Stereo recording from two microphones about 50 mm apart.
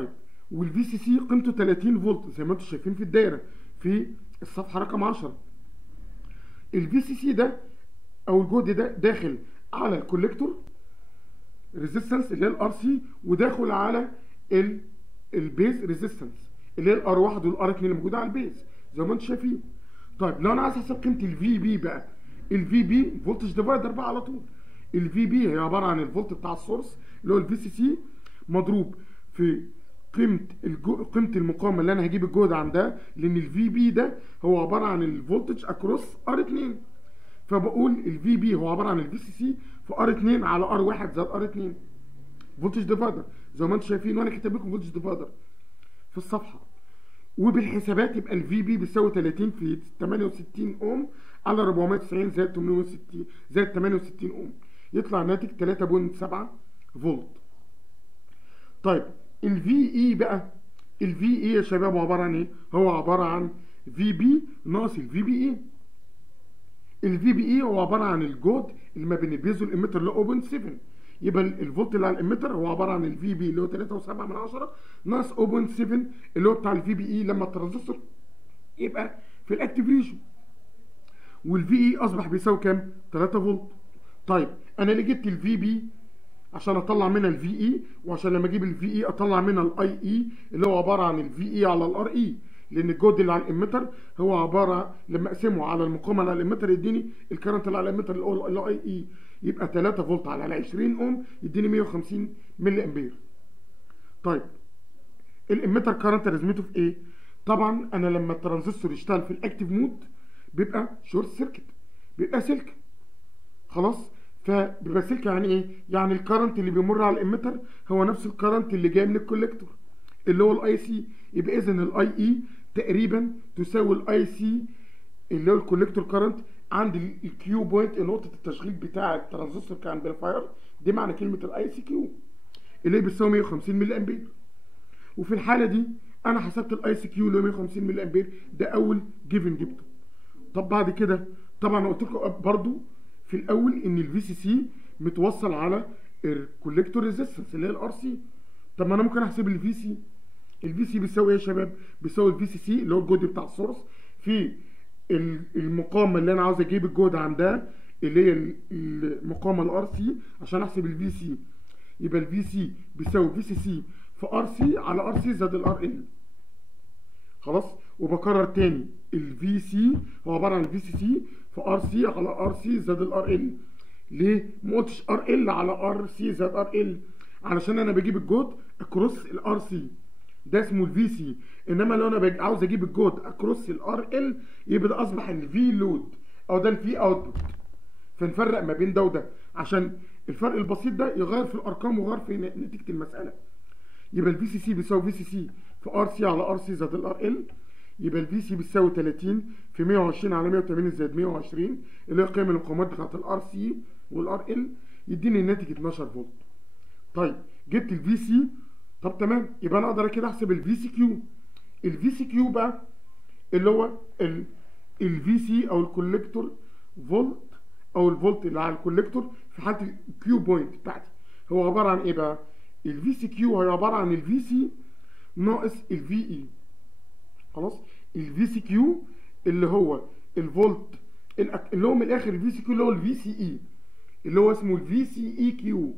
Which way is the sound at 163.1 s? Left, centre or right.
Centre.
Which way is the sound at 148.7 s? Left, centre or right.
Centre.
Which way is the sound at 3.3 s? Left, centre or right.
Centre.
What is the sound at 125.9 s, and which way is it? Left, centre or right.
Speech, centre.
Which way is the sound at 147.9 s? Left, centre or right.
Left.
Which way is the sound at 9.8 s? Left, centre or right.
Centre.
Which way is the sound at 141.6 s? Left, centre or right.
Centre.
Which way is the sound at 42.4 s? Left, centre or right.
Centre.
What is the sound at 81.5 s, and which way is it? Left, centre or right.
Speech, centre.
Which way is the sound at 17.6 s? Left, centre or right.
Centre.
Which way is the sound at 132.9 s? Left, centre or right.
Centre.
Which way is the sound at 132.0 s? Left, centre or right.
Centre.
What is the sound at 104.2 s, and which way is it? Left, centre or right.
Speech, centre.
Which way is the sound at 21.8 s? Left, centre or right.
Centre.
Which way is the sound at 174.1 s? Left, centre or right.
Centre.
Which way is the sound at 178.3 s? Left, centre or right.
Left.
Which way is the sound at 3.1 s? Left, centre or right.
Centre.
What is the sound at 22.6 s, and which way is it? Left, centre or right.
Speech, left.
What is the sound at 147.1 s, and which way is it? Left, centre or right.
Speech, centre.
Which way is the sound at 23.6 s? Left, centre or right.
Centre.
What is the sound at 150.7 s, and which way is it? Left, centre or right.
Speech, centre.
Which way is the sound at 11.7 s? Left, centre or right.
Centre.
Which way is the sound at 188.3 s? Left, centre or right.
Left.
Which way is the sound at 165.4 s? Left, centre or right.
Left.